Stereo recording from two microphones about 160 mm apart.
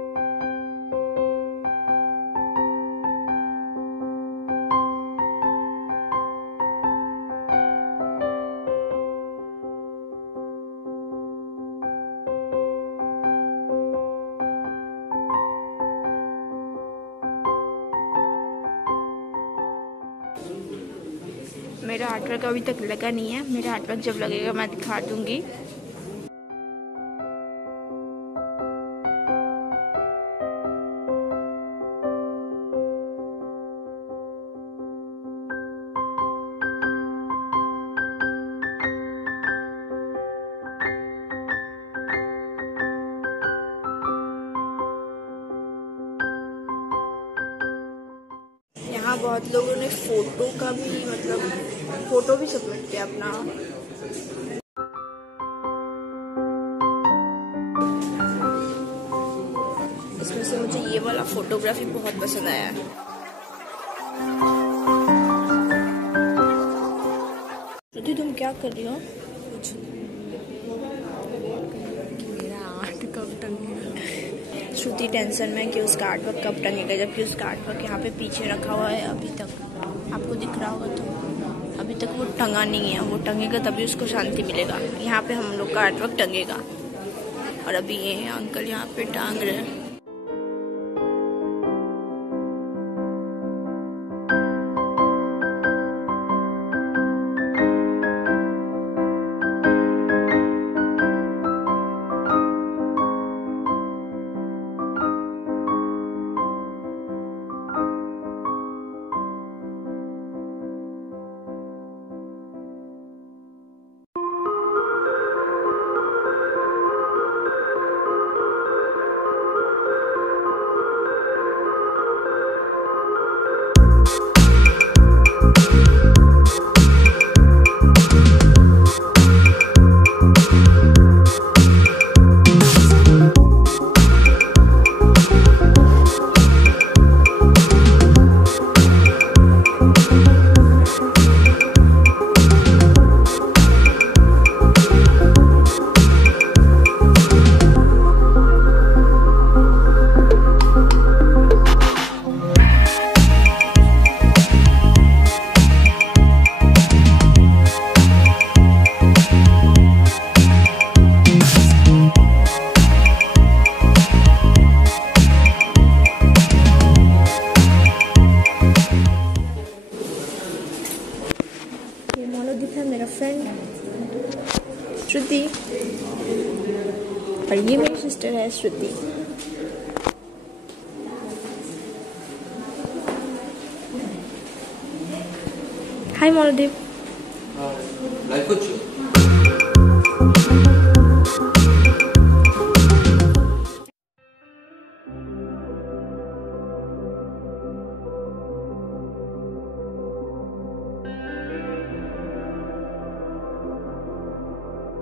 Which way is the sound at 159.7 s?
Centre (ahead or behind).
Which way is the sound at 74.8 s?
15° left (ahead or behind).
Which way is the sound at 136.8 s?
Centre (ahead or behind).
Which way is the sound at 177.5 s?
10° right (ahead or behind).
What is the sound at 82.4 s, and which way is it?
A woman's voice, 20° left (ahead or behind).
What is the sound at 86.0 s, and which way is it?
Speech, 5° left (ahead or behind).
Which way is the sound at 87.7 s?
Centre (ahead or behind).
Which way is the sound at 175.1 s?
15° right (ahead or behind).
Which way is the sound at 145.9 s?
Centre (ahead or behind).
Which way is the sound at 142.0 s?
Centre (ahead or behind).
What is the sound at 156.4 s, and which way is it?
Music, centre (ahead or behind).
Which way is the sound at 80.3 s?
Centre (ahead or behind).